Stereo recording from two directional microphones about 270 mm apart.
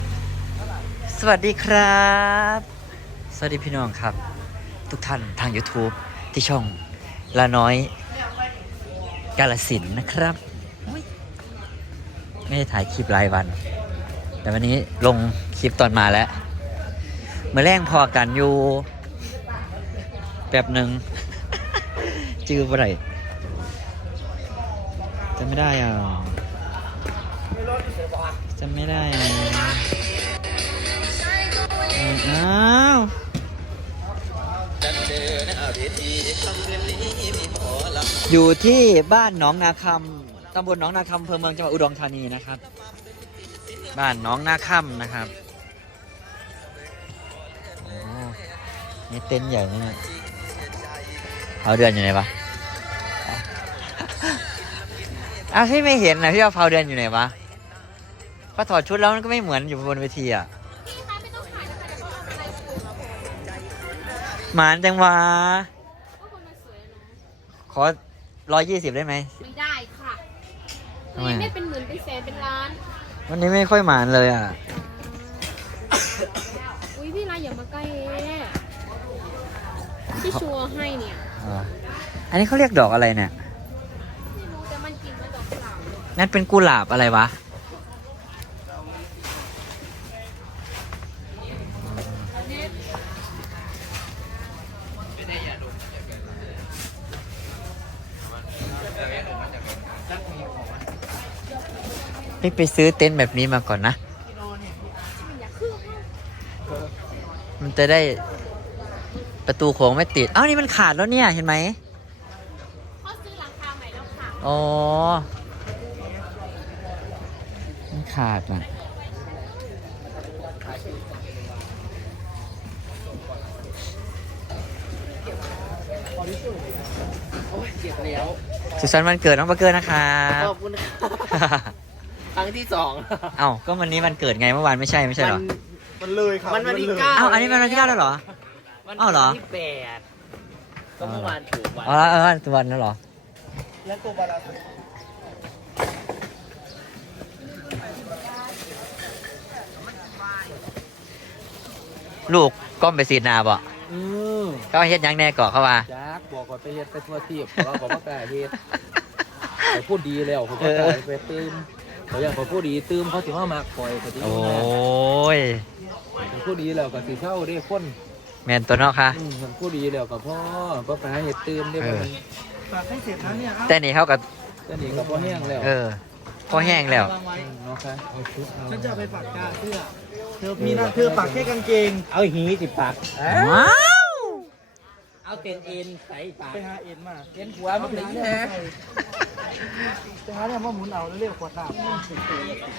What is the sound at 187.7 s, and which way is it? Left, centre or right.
Speech, centre.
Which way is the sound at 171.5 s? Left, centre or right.
Centre.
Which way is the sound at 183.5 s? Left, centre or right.
Centre.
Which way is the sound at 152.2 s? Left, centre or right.
Centre.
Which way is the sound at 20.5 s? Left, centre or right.
Centre.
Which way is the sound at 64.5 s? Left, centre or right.
Centre.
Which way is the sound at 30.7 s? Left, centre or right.
Right.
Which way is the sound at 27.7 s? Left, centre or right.
Right.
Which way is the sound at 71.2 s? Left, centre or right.
Centre.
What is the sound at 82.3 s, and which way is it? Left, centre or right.
Speech, centre.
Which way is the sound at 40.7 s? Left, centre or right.
Left.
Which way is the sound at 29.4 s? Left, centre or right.
Centre.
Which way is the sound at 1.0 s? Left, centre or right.
Centre.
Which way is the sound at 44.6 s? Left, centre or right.
Centre.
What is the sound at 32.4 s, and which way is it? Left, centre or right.
Speech, right.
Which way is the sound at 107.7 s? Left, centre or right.
Centre.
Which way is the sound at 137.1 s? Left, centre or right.
Centre.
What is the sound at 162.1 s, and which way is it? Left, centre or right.
Speech, centre.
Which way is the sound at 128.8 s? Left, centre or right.
Centre.